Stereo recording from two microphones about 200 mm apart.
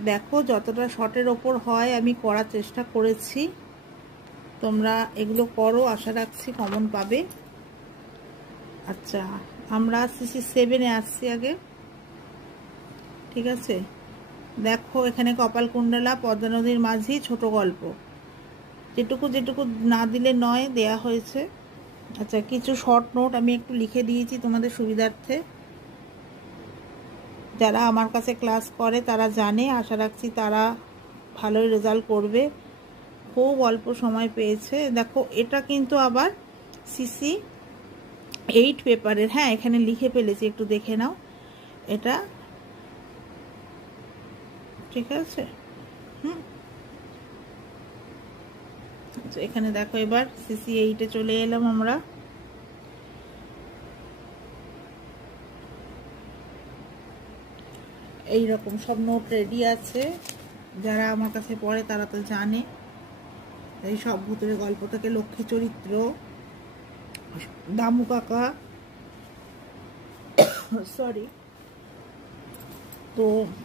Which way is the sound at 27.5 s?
30° right (ahead or behind).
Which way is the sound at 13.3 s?
35° right (ahead or behind).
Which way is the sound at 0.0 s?
40° right (ahead or behind).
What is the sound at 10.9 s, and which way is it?
Speech, 40° right (ahead or behind).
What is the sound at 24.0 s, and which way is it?
Speech, 50° right (ahead or behind).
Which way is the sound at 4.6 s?
40° right (ahead or behind).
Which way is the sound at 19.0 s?
35° right (ahead or behind).